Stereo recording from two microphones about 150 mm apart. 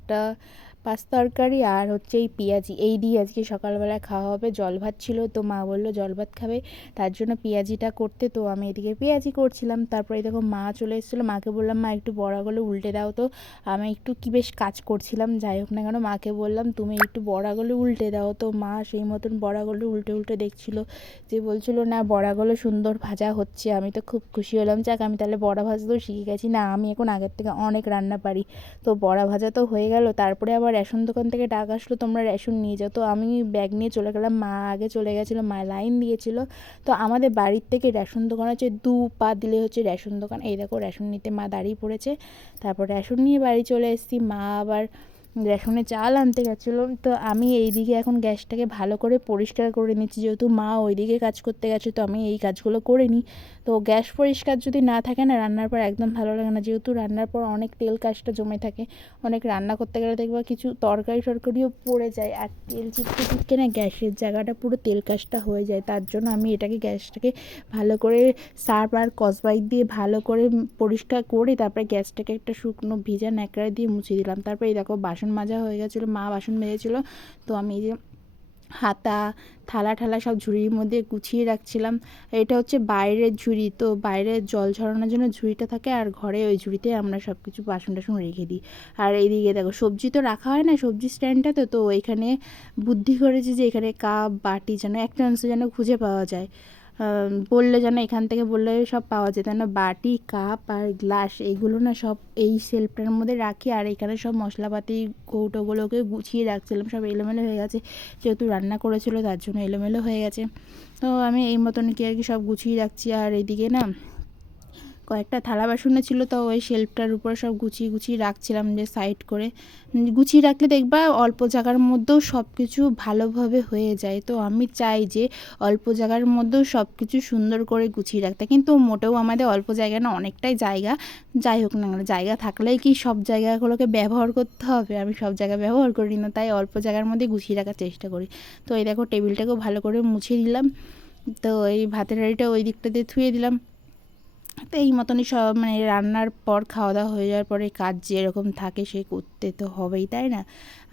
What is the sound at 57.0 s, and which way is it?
A woman's voice, 15° right (ahead or behind).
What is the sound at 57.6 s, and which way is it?
A woman's voice, 10° right (ahead or behind).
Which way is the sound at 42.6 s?
15° left (ahead or behind).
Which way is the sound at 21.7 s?
15° right (ahead or behind).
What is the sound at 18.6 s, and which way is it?
A woman's voice, 15° left (ahead or behind).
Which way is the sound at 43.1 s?
5° left (ahead or behind).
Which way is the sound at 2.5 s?
5° right (ahead or behind).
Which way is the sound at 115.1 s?
15° left (ahead or behind).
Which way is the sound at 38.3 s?
Centre (ahead or behind).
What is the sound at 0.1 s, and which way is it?
A woman's voice, centre (ahead or behind).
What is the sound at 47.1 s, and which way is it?
A woman's voice, 5° left (ahead or behind).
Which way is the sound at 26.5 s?
15° left (ahead or behind).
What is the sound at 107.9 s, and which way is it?
Speech, 10° left (ahead or behind).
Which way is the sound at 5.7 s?
5° right (ahead or behind).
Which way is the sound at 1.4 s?
15° left (ahead or behind).